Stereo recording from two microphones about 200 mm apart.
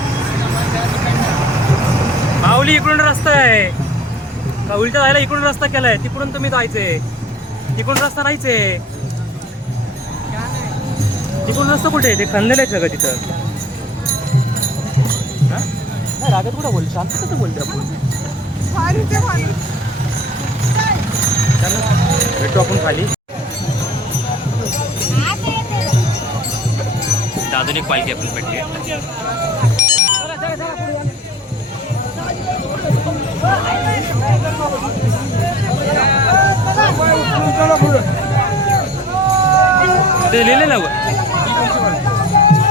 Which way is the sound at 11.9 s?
10° left (ahead or behind).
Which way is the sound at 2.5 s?
10° left (ahead or behind).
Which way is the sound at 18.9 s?
5° left (ahead or behind).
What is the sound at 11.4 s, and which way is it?
Speech, 20° left (ahead or behind).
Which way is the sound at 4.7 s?
10° left (ahead or behind).